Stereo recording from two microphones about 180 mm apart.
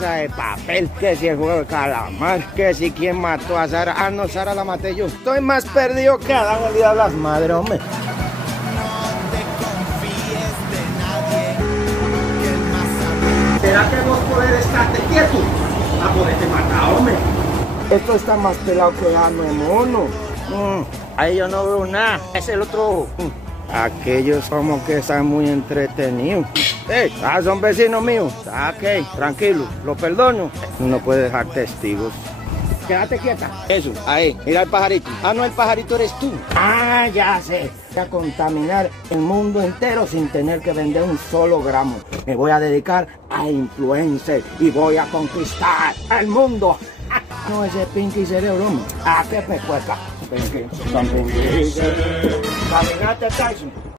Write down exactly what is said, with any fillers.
de papel, que si el juego de calamar, que si quien mató a Sara. Ah, no, Sara la maté yo. Estoy más perdido que Adán el día de las madres, hombre. ¿Será que vos poder estarte quieto? A poderte matar, hombre. Esto está más pelado que alma de mono. Mm, ahí yo no veo nada. Es el otro ojo. Mm. Aquellos como que están muy entretenidos. Hey, ah, son vecinos míos. Ah, ok, tranquilo, lo perdono. No puede dejar testigos. Quédate quieta. Eso, ahí, mira el pajarito. Ah, no, el pajarito eres tú. Ah, ya sé. Voy a contaminar el mundo entero sin tener que vender un solo gramo. Me voy a dedicar a influencer y voy a conquistar al mundo. No, ese Pinky cerebro. Ah, qué pecueca. Pinky, Pinky. Caminate, Tyson.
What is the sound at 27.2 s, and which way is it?
Speech, 15° right (ahead or behind).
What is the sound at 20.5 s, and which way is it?
Speech, 5° left (ahead or behind).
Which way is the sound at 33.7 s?
25° left (ahead or behind).